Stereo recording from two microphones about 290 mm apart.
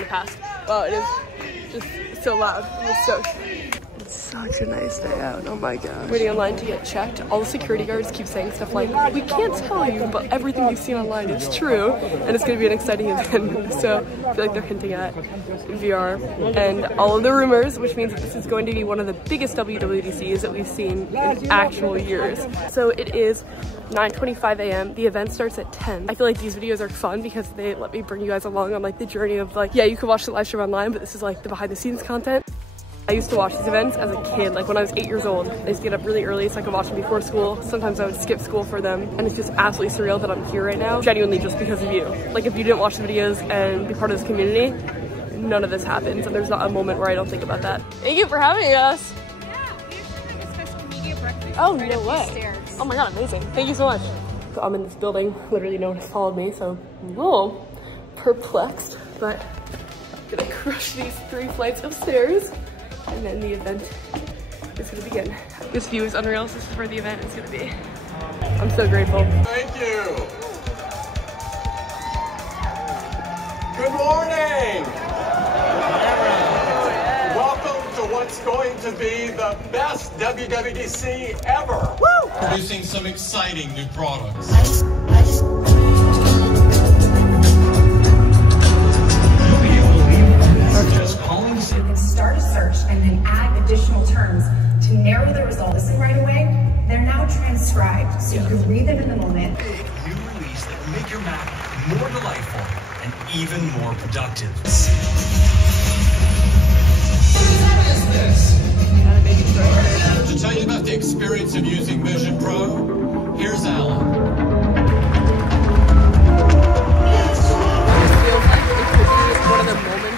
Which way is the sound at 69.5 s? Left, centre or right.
Centre.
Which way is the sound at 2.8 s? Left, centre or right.
Right.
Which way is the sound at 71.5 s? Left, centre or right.
Centre.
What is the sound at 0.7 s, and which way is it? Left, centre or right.
Speech, centre.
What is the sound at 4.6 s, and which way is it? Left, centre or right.
A man's voice, centre.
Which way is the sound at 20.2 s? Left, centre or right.
Centre.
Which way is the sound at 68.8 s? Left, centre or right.
Centre.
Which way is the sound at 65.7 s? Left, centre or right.
Centre.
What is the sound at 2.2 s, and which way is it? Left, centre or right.
Speech, centre.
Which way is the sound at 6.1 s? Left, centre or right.
Centre.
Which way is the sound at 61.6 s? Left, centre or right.
Centre.